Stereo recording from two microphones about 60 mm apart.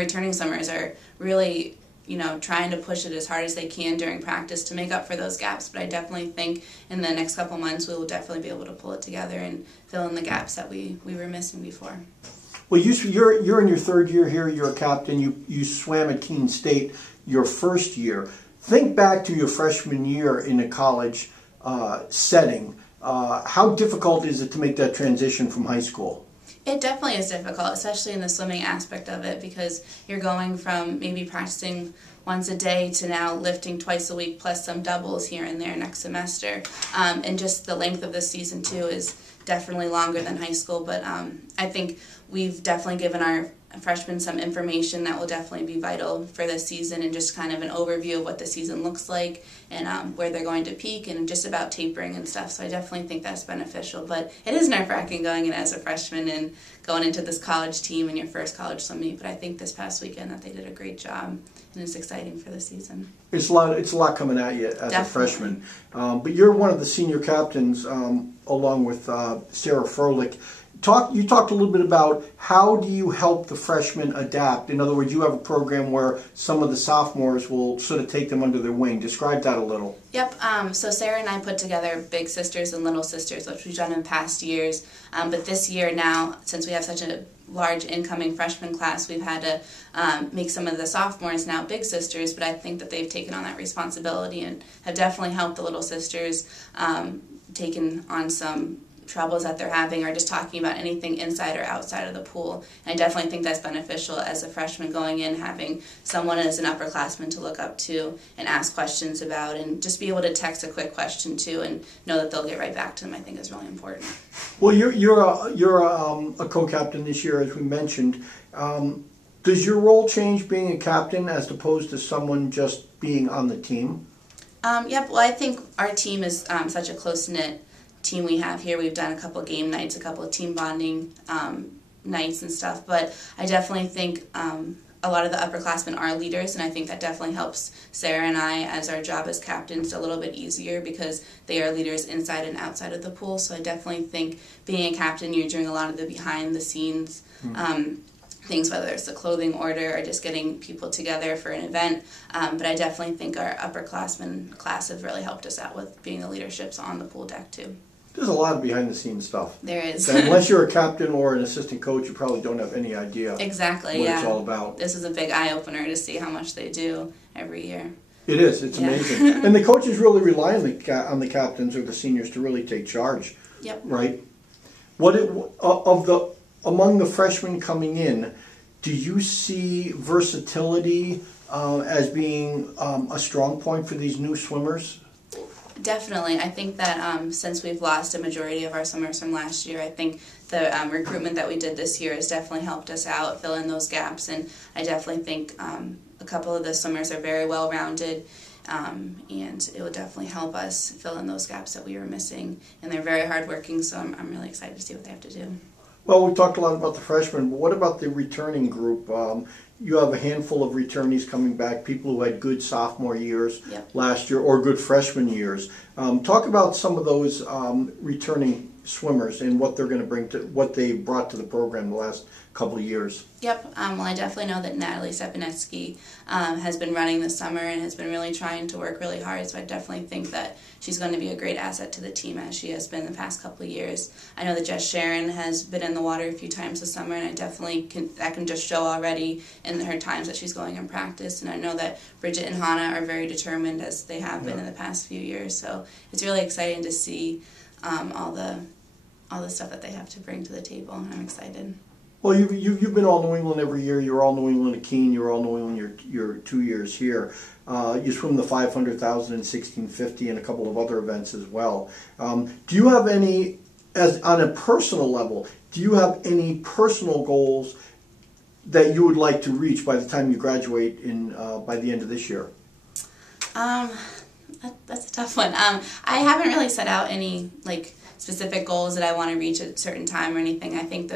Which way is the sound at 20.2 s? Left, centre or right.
Left.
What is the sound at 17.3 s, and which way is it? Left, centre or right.
Speech, left.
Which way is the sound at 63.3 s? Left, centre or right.
Left.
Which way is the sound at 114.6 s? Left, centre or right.
Left.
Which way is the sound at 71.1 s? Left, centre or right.
Left.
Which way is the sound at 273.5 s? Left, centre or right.
Centre.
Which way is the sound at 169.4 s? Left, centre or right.
Left.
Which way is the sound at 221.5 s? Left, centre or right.
Left.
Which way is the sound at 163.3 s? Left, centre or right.
Centre.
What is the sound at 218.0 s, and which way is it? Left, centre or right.
Speech, left.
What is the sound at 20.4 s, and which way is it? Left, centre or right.
Speech, left.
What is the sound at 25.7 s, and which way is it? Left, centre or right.
Speech, left.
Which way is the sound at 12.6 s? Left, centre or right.
Left.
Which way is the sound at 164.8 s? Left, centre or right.
Centre.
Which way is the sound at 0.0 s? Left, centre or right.
Centre.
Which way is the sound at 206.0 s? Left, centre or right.
Left.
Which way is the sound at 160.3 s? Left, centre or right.
Left.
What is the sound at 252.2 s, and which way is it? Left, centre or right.
Speech, left.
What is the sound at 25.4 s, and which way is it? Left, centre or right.
Speech, left.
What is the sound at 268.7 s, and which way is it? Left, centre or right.
Speech, left.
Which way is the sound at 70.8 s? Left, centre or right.
Left.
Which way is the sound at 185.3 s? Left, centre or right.
Centre.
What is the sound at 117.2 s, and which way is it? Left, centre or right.
Speech, left.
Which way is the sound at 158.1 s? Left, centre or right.
Left.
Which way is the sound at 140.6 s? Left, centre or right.
Centre.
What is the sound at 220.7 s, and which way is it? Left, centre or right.
Speech, left.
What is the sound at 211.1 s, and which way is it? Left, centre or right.
Speech, left.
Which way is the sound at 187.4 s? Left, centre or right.
Centre.